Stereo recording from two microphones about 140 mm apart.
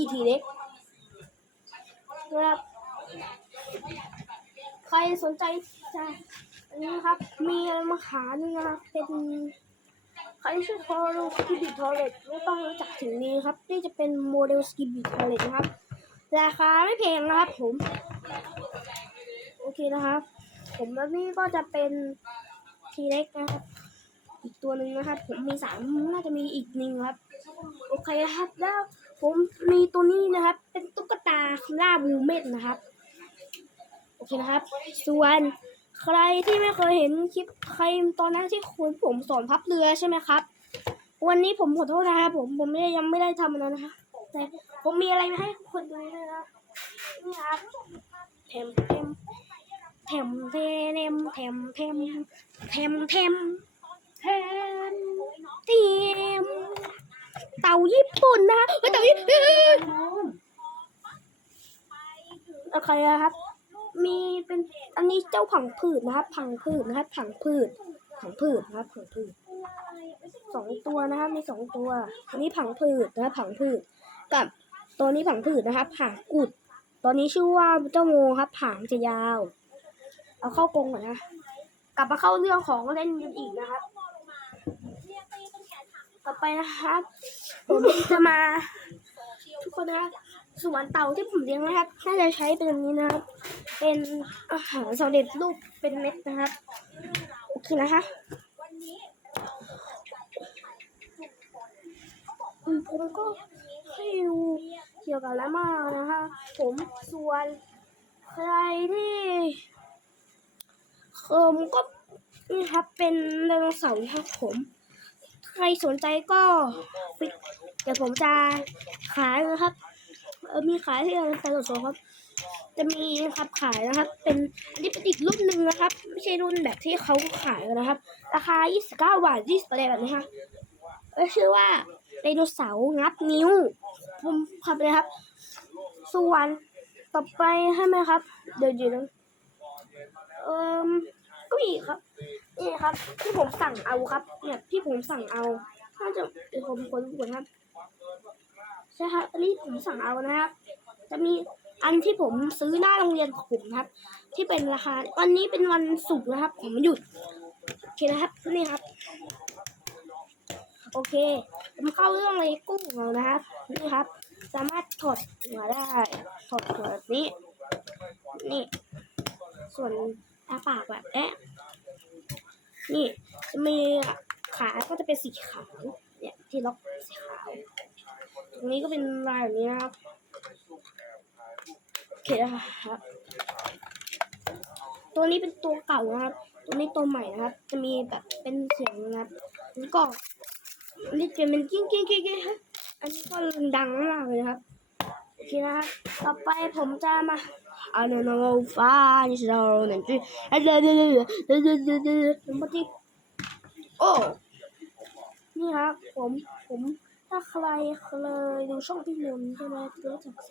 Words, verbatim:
ทีเล็กนะครับใครสนใจจะอันนี้นะครับมีอะไรมาขายนี่นะครับเป็นใครชื่อโทรสกิบิทอร์เรตไม่ต้องรู้จักถึงนี้ครับนี่จะเป็นโมเดลสกิบิทอร์เรตนะครับราคาไม่แพงนะครับผมโอเคนะครับผมแล้วนี่ก็จะเป็นทีเล็กนะครับอีกตัวหนึ่งนะครับผมมีสามน่าจะมีอีกหนึ่งครับโอเคครับแล้วผมมีตัวนี้นะครับเป็นตุ๊กตาล่าบูเมดนะครับโอเคนะครับส่วนใครที่ไม่เคยเห็นคลิปใครตอนนั้นที่คุณผมสอนพับเรือใช่ไหมครับวันนี้ผมขอโทษนะครับผมผมไม่ยังไม่ได้ทำมันนะครับแต่ผมมีอะไรมาให้คนดูนะครับนี่ครับเทมเทมเทมเทมเทมเทมเทมเทมเทมเทมเต่าญี่ปุ่นนะคะเต่าญี่ปุ่นโอเคครับมีเป็นอันนี้เจ้าผังผืดนะครับผังผืดนะครับผังผืดผังผืดนะครับผังผืดสองตัวนะครับมีสองตัวอันนี้ผังผืดนะครับผังผืดกับตัวนี้ผังผืดนะครับหางกุดตัวนี้ชื่อว่าเจ้าโมครับหางจะยาวเอาเข้ากรงก่อนนะกลับมาเข้าเรื่องของเล่นกันอีกนะครับต่อไปนะครับผมจะมาทุกคนนะครับส่วนเต่าที่ผมเลี้ยงนะครับน่าจะใช้เป็นแบบนี้นะครับเป็นอาหารสำเร็จรูปเป็นเม็ดนะครับโอเคนะคะผมก็ให้ดูเกี่ยวกับอะไรมากนะคะผมส่วนใครที่เออมันก็นี่ครับเป็นไดโนเสาร์ครับผมใครสนใจก็ฟิกเดี๋ยวผมจะขายนะครับเออมีขายที่ร้านไดโนเสาร์ครับจะมีครับขายนะครับเป็นอันนี้เป็นอีกรุ่นหนึ่งนะครับไม่ใช่รุ่นแบบที่เขาขายนะครับราคายี่สิบเก้าบาทยี่สิบอะไรแบบนี้ค่ะชื่อว่าไดโนเสาร์งับนิ้วผมขับเลยครับส่วนต่อไปใช่ไหมครับเดี๋ยวเดี๋ยวเอ่อก็มีครับนี่ครับที่ผมสั่งเอาครับเนี่ยที่ผมสั่งเอาน่าจะเดี๋ยวผมคนดูครับใช่ครับอันนี้ผมสั่งเอานะครับจะมีอันที่ผมซื้อหน้าโรงเรียนของผมครับที่เป็นราคาวันนี้เป็นวันศุกร์นะครับผมหยุดโอเคนะครับนี่ครับโอเคผมเข้าเรื่องเลโก้ของเรานะครับนี่ครับสามารถถอดหัวได้ถอดหัวแบบนี้นี่ส่วนตาปากแบบแอะนี่จะมีขาก็จะเป็นสีขาวเนี่ยที่ล็อกสีขาวตรงนี้ก็เป็นลายแบบนี้นะครับโอเคนะครับตัวนี้เป็นตัวเก่านะครับตัวนี้ตัวใหม่นะครับจะมีแบบเป็นเสียงนะครับแล้วก็อันนี้จะเป็นกิ้งกิ้งกิ้งกิ้งอันนี้ก็ดังมากเลยนะครับโอเคนะครับต่อไปผมจะมาอันนั้นเราฟ้านี่สิเราหนึ่งจุดเดี๋ยวเดี๋ยวเดี๋ยวเดี๋ยวเดี๋ยวเดี๋ยวเดี๋ยวมาที่โอ้นี่ครับผมผมถ้าใครเคยดูช่องพี่นนท์ใช่ไหมรู้จัก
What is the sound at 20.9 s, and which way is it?
Speech, 20° right (ahead or behind).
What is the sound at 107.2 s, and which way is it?
A woman's voice, 10° right (ahead or behind).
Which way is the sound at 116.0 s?
50° right (ahead or behind).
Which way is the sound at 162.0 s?
55° right (ahead or behind).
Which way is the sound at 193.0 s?
45° right (ahead or behind).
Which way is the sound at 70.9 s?
35° right (ahead or behind).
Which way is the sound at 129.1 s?
50° right (ahead or behind).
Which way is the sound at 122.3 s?
15° right (ahead or behind).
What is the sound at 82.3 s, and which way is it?
Speech, 45° right (ahead or behind).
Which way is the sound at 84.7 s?
5° left (ahead or behind).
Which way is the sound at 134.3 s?
55° right (ahead or behind).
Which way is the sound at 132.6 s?
45° right (ahead or behind).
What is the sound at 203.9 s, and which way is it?
Speech, 45° right (ahead or behind).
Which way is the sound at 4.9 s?
50° right (ahead or behind).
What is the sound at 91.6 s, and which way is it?
A child's voice, 55° right (ahead or behind).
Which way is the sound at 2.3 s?
55° right (ahead or behind).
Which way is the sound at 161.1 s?
40° right (ahead or behind).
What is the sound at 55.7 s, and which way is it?
Child singing, 55° right (ahead or behind).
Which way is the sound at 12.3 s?
15° right (ahead or behind).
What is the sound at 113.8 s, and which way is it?
Speech, 60° right (ahead or behind).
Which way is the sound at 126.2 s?
90° right.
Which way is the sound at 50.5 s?
55° right (ahead or behind).